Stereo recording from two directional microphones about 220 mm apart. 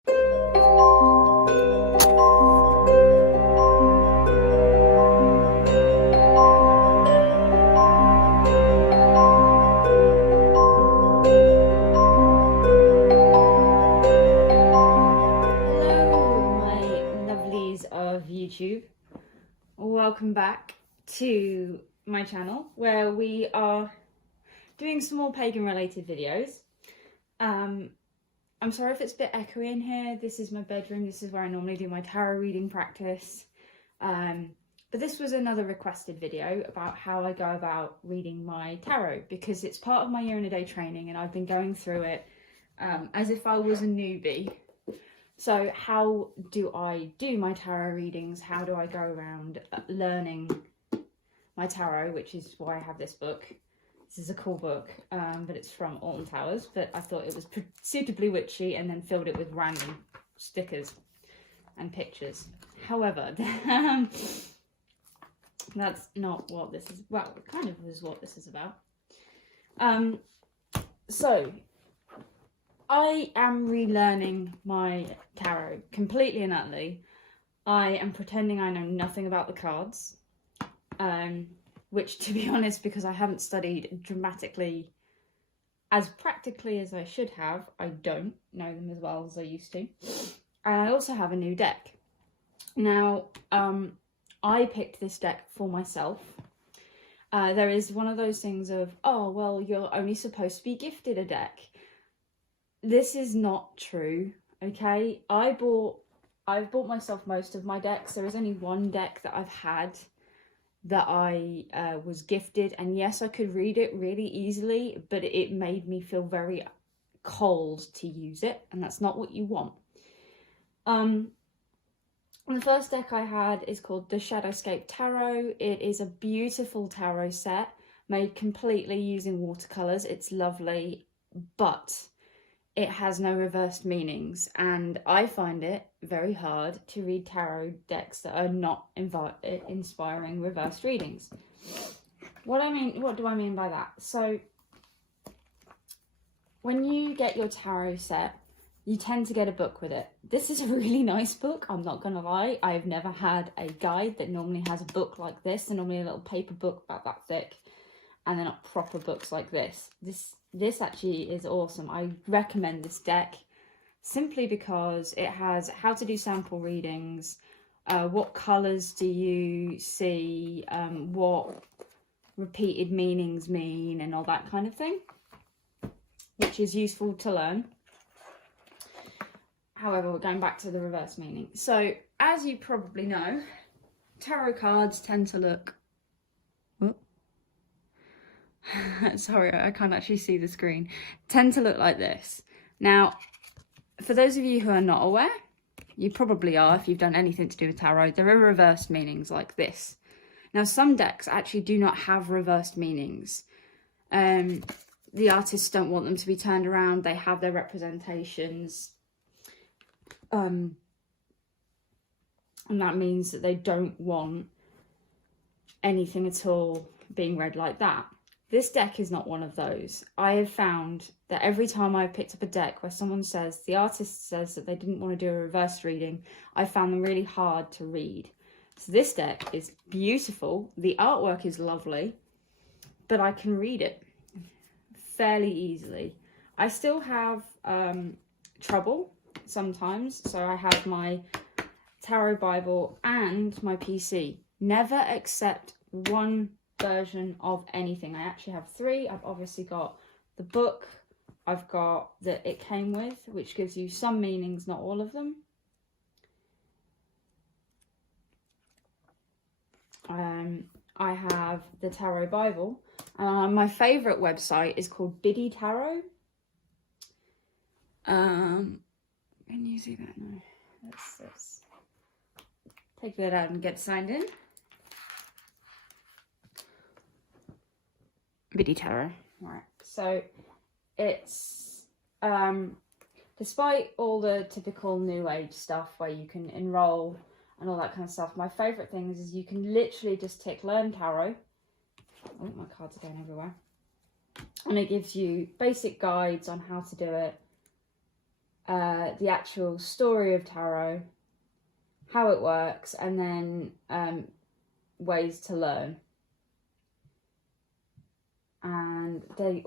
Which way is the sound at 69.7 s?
25° left (ahead or behind).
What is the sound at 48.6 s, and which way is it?
Speech, 30° left (ahead or behind).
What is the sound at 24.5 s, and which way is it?
A woman's voice, 30° left (ahead or behind).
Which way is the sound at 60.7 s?
30° left (ahead or behind).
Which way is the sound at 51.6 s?
30° left (ahead or behind).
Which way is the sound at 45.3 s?
30° left (ahead or behind).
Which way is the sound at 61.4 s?
30° left (ahead or behind).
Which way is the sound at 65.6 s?
30° left (ahead or behind).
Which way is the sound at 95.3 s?
30° left (ahead or behind).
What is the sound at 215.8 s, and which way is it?
Speech, 30° left (ahead or behind).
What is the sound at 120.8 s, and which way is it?
A woman's voice, 25° left (ahead or behind).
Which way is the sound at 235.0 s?
30° left (ahead or behind).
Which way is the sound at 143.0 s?
25° left (ahead or behind).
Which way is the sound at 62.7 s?
30° left (ahead or behind).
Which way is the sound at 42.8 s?
45° left (ahead or behind).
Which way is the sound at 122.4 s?
25° left (ahead or behind).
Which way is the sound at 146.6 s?
25° left (ahead or behind).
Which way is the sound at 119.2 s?
30° left (ahead or behind).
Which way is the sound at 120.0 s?
25° left (ahead or behind).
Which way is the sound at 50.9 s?
15° left (ahead or behind).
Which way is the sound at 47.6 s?
30° left (ahead or behind).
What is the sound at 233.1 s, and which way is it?
Speech, 30° left (ahead or behind).